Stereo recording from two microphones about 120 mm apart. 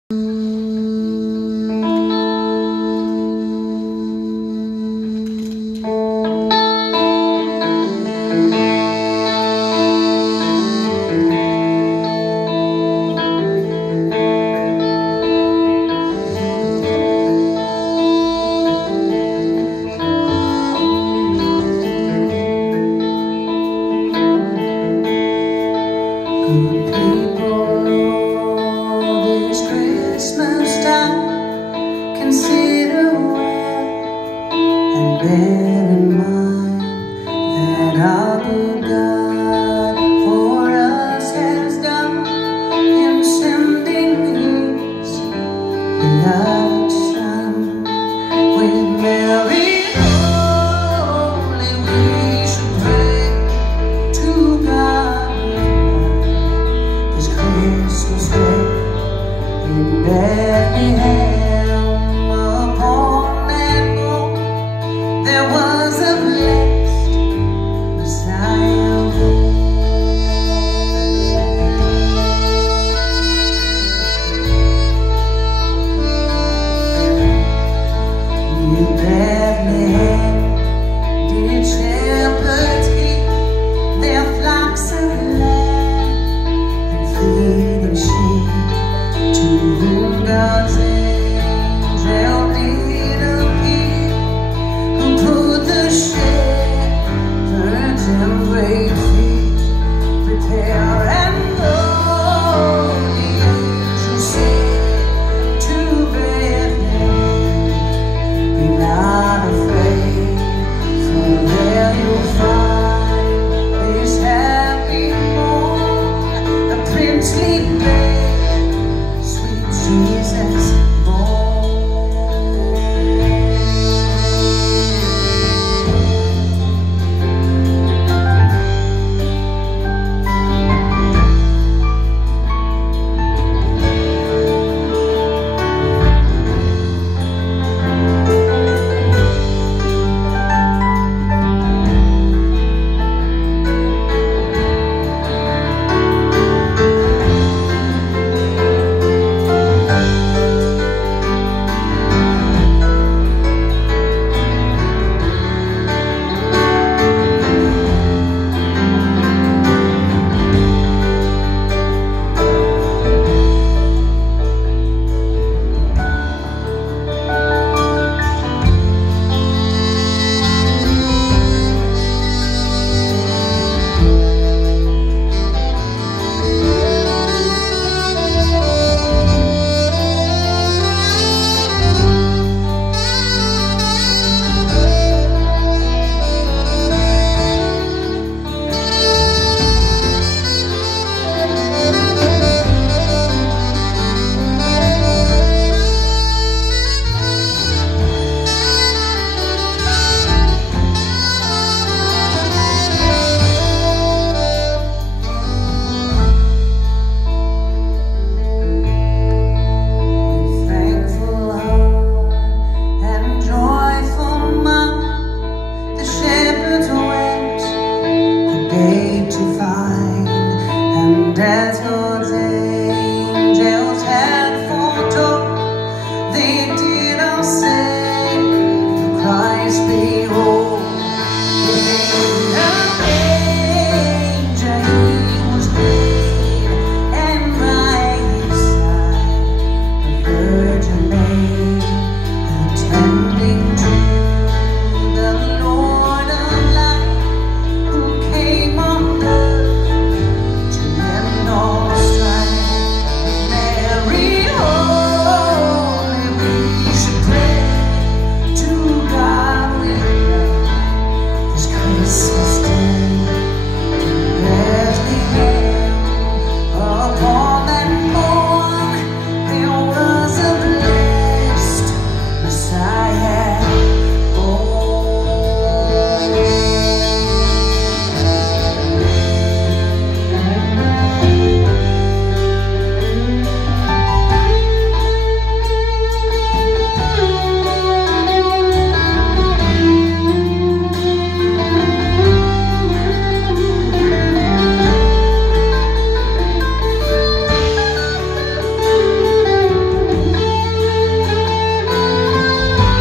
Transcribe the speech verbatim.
As God's angels had foretold, they did all say, through Christ behold, the King of Ages he was laid, and by his side the Virgin Mary, attending to the Lord of light, who came on earth.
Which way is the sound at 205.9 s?
30° right (ahead or behind).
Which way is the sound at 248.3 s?
30° right (ahead or behind).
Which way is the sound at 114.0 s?
25° right (ahead or behind).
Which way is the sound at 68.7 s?
30° right (ahead or behind).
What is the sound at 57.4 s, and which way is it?
Music, 30° right (ahead or behind).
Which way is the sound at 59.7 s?
30° right (ahead or behind).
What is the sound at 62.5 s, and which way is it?
Music, 25° right (ahead or behind).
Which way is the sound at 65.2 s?
30° right (ahead or behind).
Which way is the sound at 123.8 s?
30° right (ahead or behind).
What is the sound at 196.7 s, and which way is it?
Saxophone, 25° right (ahead or behind).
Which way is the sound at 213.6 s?
30° right (ahead or behind).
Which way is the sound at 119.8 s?
25° right (ahead or behind).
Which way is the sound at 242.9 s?
30° right (ahead or behind).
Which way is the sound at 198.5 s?
30° right (ahead or behind).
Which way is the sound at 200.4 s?
30° right (ahead or behind).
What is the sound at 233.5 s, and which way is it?
Music, 30° right (ahead or behind).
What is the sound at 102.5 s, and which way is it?
Music, 25° right (ahead or behind).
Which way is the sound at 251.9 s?
30° right (ahead or behind).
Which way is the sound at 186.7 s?
25° right (ahead or behind).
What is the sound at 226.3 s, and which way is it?
Music, 30° right (ahead or behind).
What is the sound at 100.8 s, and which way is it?
Music, 30° right (ahead or behind).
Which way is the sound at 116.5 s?
25° right (ahead or behind).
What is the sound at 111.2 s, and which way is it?
Music, 25° right (ahead or behind).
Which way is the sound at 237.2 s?
30° right (ahead or behind).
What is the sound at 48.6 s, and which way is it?
Music, 30° right (ahead or behind).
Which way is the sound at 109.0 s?
25° right (ahead or behind).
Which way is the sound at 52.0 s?
30° right (ahead or behind).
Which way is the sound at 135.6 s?
25° right (ahead or behind).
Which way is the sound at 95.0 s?
30° right (ahead or behind).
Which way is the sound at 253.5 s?
30° right (ahead or behind).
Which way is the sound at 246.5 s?
30° right (ahead or behind).